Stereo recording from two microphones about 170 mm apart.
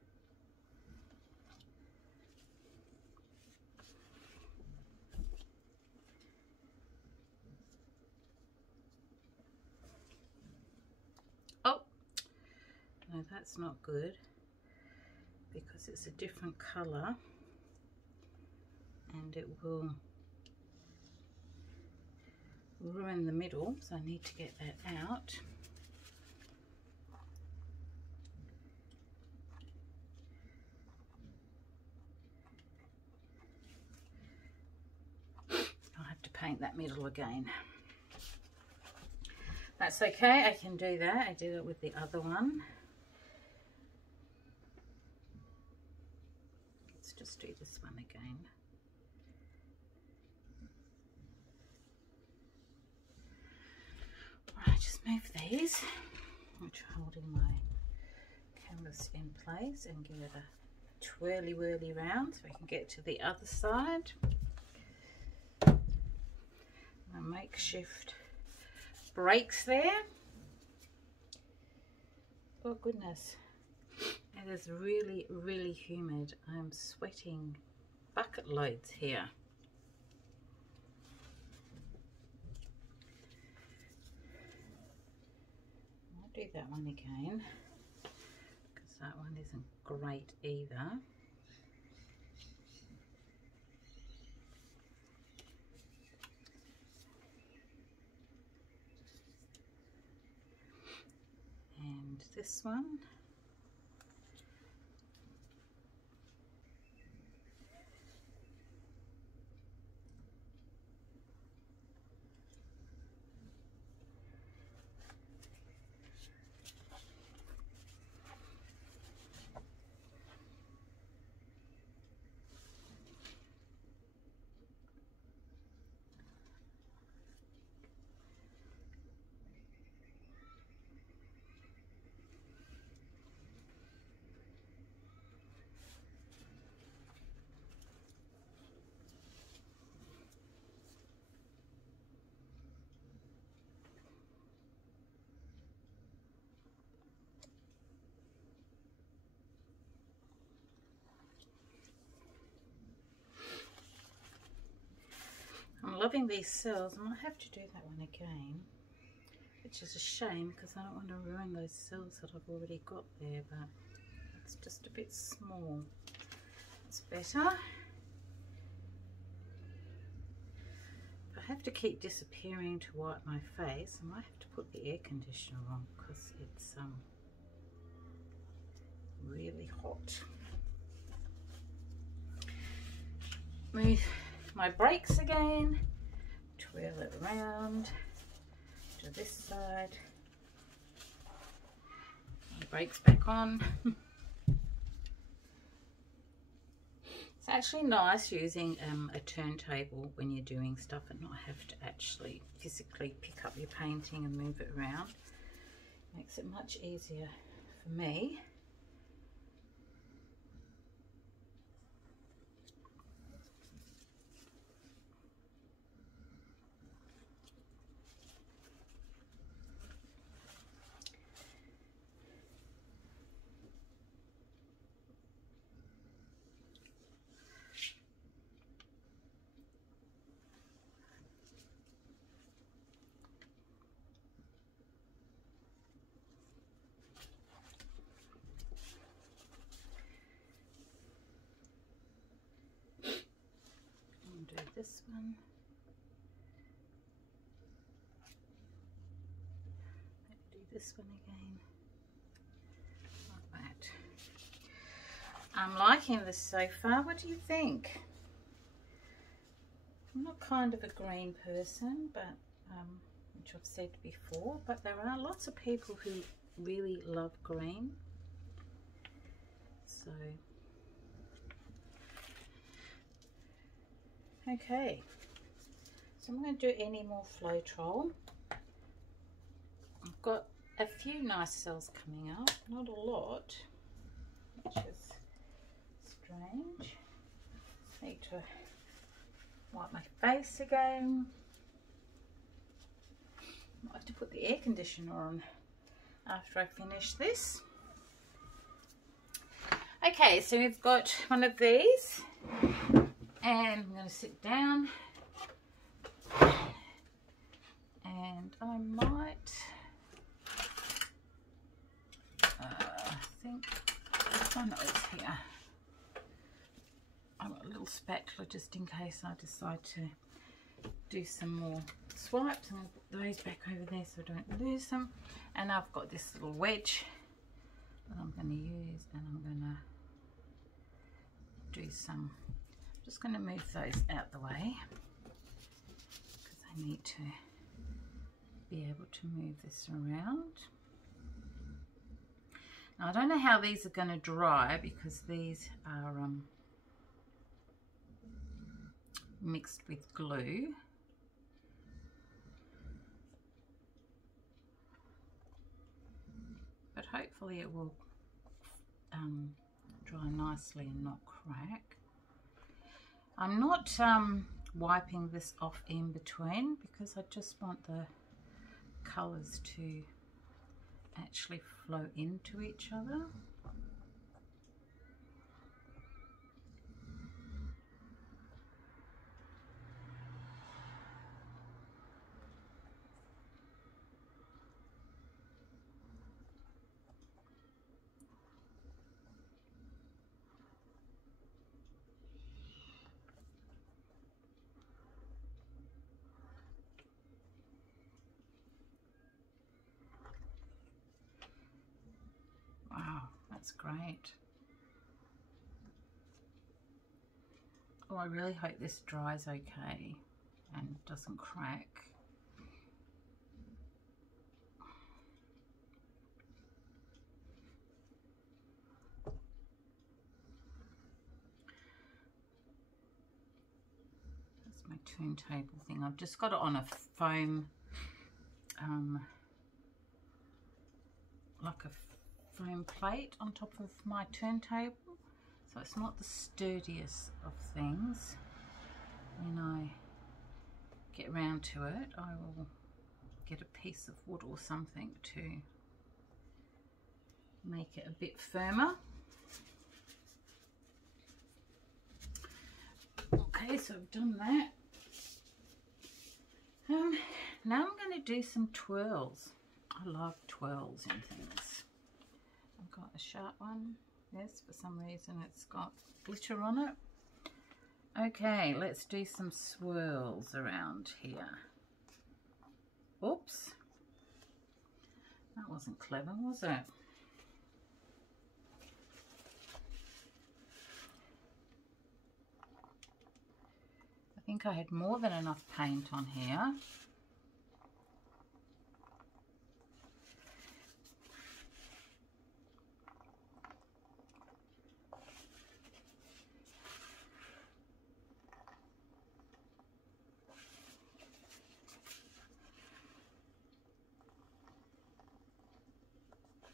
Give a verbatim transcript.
Oh, no, that's not good because it's a different colour and it will ruin the middle, so I need to get that out. I'll have to paint that middle again. That's okay, I can do that. I did it with the other one. Let's just do this one again. Alright, just move these, which are holding my canvas in place, and give it a twirly whirly round so we can get to the other side. My makeshift breaks there. Oh goodness, it is really really humid. I'm sweating bucket loads here. I'll do that one again because that one isn't great either. And this one, I'm loving these cells. I might have to do that one again, which is a shame because I don't want to ruin those cells that I've already got there, but it's just a bit small. It's better. If I have to keep disappearing to wipe my face, I might have to put the air conditioner on because it's um really hot. Move my brakes again, twirl it around to this side, my brakes back on. It's actually nice using um, a turntable when you're doing stuff and not have to actually physically pick up your painting and move it around. Makes it much easier for me. Do this one. Maybe do this one again, like that. I'm liking this so far. What do you think? I'm not kind of a green person, but um, which I've said before, but there are lots of people who really love green. So, okay. So I'm going to do any more Floetrol. I've got a few nice cells coming up, not a lot, which is strange. Need to wipe my face again. Might have to put the air conditioner on after I finish this. Okay, so we've got one of these, and I'm going to sit down, and I might uh, I think oh no, it's here. I've got a little spatula just in case I decide to do some more swipes. I'm going to put those back over there so I don't lose them. And I've got this little wedge that I'm going to use, and I'm going to do some, I'm just going to move those out the way because I need to be able to move this around. Now I don't know how these are going to dry because these are um, mixed with glue. But hopefully it will um, dry nicely and not crack. I'm not um, wiping this off in between because I just want the colours to actually flow into each other. That's great. Oh, I really hope this dries okay and doesn't crack. That's my turntable thing. I've just got it on a foam, um, like a foam plate on top of my turntable, so it's not the sturdiest of things. When I get around to it, I will get a piece of wood or something to make it a bit firmer. Okay, so I've done that. Um, now I'm going to do some twirls. I love twirls and things. I've got a sharp one. Yes, for some reason it's got glitter on it. Okay, let's do some swirls around here. Oops. That wasn't clever, was it? I think I had more than enough paint on here.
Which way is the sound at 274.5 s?
15° right (ahead or behind).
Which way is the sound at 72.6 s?
35° right (ahead or behind).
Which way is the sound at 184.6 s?
15° right (ahead or behind).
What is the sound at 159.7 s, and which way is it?
Speech, 25° right (ahead or behind).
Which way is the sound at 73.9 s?
20° right (ahead or behind).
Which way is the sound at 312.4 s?
35° left (ahead or behind).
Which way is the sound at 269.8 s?
10° left (ahead or behind).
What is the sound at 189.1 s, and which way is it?
Speech, 10° right (ahead or behind).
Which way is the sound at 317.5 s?
5° right (ahead or behind).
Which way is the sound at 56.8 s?
20° right (ahead or behind).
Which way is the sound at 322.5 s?
5° left (ahead or behind).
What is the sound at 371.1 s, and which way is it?
Speech, 5° right (ahead or behind).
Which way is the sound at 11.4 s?
Centre (ahead or behind).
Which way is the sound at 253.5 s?
10° right (ahead or behind).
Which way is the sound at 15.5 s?
5° right (ahead or behind).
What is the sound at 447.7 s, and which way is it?
Speech, 5° right (ahead or behind).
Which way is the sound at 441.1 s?
5° right (ahead or behind).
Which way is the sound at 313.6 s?
35° left (ahead or behind).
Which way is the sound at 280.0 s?
20° right (ahead or behind).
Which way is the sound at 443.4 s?
5° right (ahead or behind).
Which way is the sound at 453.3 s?
20° right (ahead or behind).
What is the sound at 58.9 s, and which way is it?
Speech, 15° right (ahead or behind).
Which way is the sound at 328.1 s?
5° right (ahead or behind).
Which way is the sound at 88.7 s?
5° right (ahead or behind).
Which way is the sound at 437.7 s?
5° right (ahead or behind).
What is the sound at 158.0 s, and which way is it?
Speech, 30° right (ahead or behind).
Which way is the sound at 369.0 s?
5° right (ahead or behind).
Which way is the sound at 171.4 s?
10° right (ahead or behind).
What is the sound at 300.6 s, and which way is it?
Speech, 20° right (ahead or behind).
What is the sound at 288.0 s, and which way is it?
A woman's voice, 20° right (ahead or behind).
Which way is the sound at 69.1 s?
Centre (ahead or behind).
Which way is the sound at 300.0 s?
50° right (ahead or behind).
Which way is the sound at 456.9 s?
10° right (ahead or behind).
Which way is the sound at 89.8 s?
5° right (ahead or behind).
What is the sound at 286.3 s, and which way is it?
Speech, 5° right (ahead or behind).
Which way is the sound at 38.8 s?
10° right (ahead or behind).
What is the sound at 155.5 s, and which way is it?
Speech, 10° right (ahead or behind).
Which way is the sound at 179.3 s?
15° right (ahead or behind).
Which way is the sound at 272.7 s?
5° right (ahead or behind).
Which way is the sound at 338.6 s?
10° right (ahead or behind).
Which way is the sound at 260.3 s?
20° right (ahead or behind).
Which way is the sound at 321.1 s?
15° right (ahead or behind).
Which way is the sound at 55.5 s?
5° left (ahead or behind).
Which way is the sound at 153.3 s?
15° right (ahead or behind).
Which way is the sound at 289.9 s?
20° right (ahead or behind).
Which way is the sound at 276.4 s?
30° right (ahead or behind).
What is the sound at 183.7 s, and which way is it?
A woman's voice, 10° left (ahead or behind).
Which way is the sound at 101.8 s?
5° right (ahead or behind).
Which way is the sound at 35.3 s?
5° right (ahead or behind).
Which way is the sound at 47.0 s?
20° right (ahead or behind).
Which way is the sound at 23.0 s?
Centre (ahead or behind).